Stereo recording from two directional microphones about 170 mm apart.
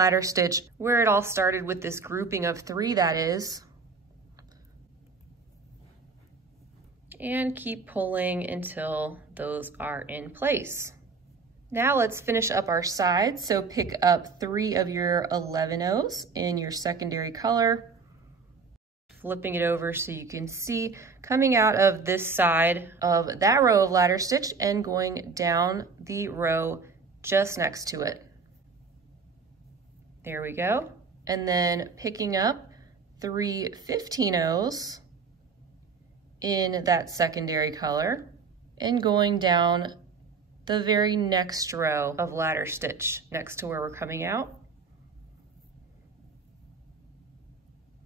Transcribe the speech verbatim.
ladder stitch where it all started with this grouping of three, that is. And keep pulling until those are in place. Now let's finish up our sides. So pick up three of your eleven ohs in your secondary color, flipping it over so you can see coming out of this side of that row of ladder stitch and going down the row just next to it. There we go. And then picking up three fifteen ohs in that secondary color and going down the very next row of ladder stitch next to where we're coming out.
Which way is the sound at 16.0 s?
20° right (ahead or behind).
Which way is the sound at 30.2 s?
15° right (ahead or behind).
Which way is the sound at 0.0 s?
20° right (ahead or behind).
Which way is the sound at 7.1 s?
10° right (ahead or behind).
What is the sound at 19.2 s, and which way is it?
A woman's voice, 10° right (ahead or behind).